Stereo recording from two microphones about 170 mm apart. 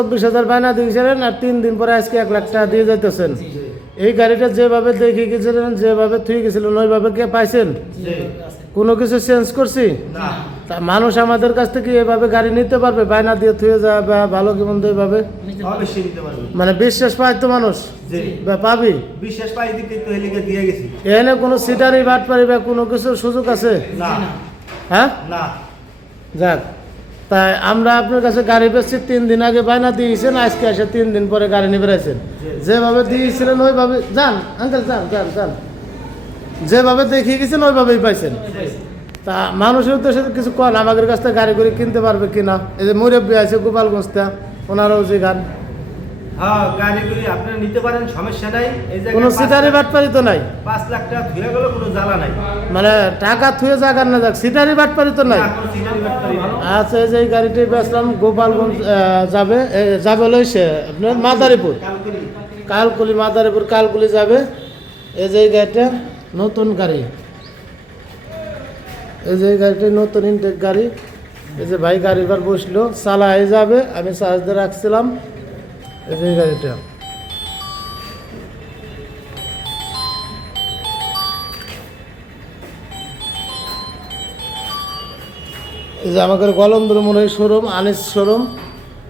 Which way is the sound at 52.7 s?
10° right (ahead or behind).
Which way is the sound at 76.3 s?
Centre (ahead or behind).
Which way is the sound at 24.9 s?
10° right (ahead or behind).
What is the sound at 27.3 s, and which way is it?
Speech, 10° right (ahead or behind).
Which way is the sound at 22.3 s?
10° right (ahead or behind).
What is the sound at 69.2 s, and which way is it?
Speech, 25° right (ahead or behind).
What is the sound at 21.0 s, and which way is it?
Speech, 10° right (ahead or behind).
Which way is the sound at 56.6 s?
5° right (ahead or behind).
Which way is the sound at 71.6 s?
5° left (ahead or behind).